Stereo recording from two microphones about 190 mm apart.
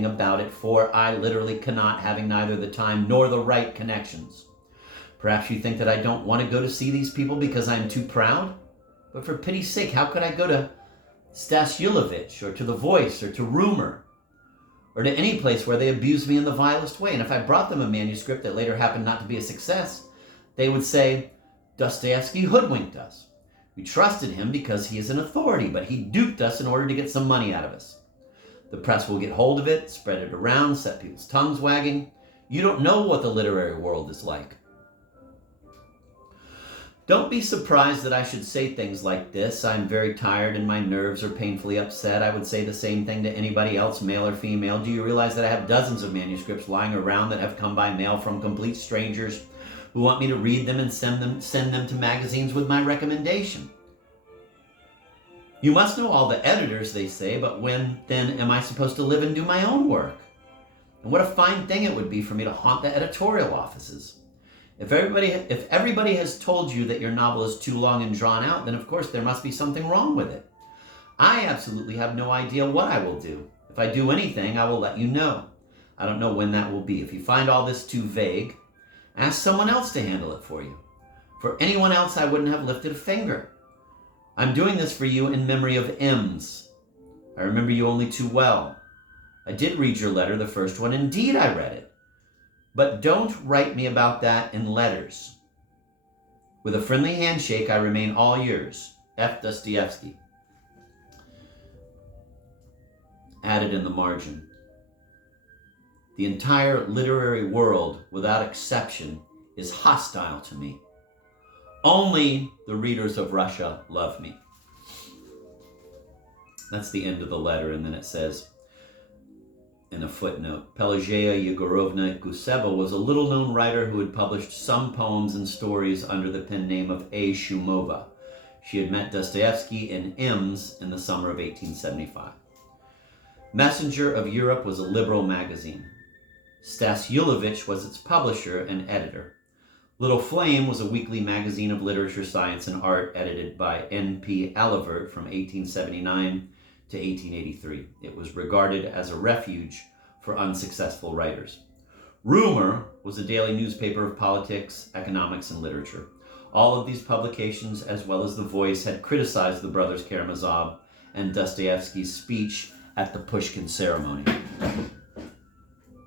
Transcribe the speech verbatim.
about it, for I literally cannot, having neither the time nor the right connections. Perhaps you think that I don't want to go to see these people because I am too proud? But for pity's sake, how could I go to Stas Yulovich or to The Voice or to Rumor or to any place where they abuse me in the vilest way? And if I brought them a manuscript that later happened not to be a success, they would say, Dostoevsky hoodwinked us. We trusted him because he is an authority, but he duped us in order to get some money out of us. The press will get hold of it, spread it around, set people's tongues wagging. You don't know what the literary world is like. Don't be surprised that I should say things like this. I'm very tired and my nerves are painfully upset. I would say the same thing to anybody else, male or female. Do you realize that I have dozens of manuscripts lying around that have come by mail from complete strangers who want me to read them and send them, send them to magazines with my recommendation? You must know all the editors, they say, but when then am I supposed to live and do my own work? And what a fine thing it would be for me to haunt the editorial offices. If everybody, if everybody has told you that your novel is too long and drawn out, then of course there must be something wrong with it. I absolutely have no idea what I will do. If I do anything, I will let you know. I don't know when that will be. If you find all this too vague, ask someone else to handle it for you. For anyone else, I wouldn't have lifted a finger. I'm doing this for you in memory of Ems. I remember you only too well. I did read your letter, the first one. Indeed, I read it. But don't write me about that in letters. With a friendly handshake, I remain all yours. F. Dostoevsky. Added in the margin. The entire literary world, without exception, is hostile to me. Only the readers of Russia love me. That's the end of the letter, and then it says, in a footnote, Pelagea Yegorovna Guseva was a little-known writer who had published some poems and stories under the pen name of A. Shumova. She had met Dostoevsky in Ems in the summer of eighteen seventy-five. Messenger of Europe was a liberal magazine. Stas Yulovich was its publisher and editor. Little Flame was a weekly magazine of literature, science, and art edited by N P Alivert from eighteen seventy-nine to eighteen eighty-three. It was regarded as a refuge for unsuccessful writers. Rumor was a daily newspaper of politics, economics, and literature. All of these publications, as well as The Voice, had criticized the brothers Karamazov and Dostoevsky's speech at the Pushkin ceremony.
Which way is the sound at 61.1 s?
55° right (ahead or behind).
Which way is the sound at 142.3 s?
55° right (ahead or behind).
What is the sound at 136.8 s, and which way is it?
Speech, 55° right (ahead or behind).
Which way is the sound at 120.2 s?
55° right (ahead or behind).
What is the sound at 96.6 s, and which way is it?
Speech, 55° right (ahead or behind).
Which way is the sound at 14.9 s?
55° right (ahead or behind).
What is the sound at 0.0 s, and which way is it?
Speech, 55° right (ahead or behind).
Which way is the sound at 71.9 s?
55° right (ahead or behind).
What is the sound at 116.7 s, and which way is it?
Speech, 60° right (ahead or behind).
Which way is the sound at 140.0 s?
55° right (ahead or behind).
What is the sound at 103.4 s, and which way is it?
Speech, 55° right (ahead or behind).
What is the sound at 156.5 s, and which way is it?
Speech, 55° right (ahead or behind).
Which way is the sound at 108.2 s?
55° right (ahead or behind).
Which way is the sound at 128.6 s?
55° right (ahead or behind).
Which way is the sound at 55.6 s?
55° right (ahead or behind).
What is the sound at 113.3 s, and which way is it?
Speech, 55° right (ahead or behind).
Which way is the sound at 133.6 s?
55° right (ahead or behind).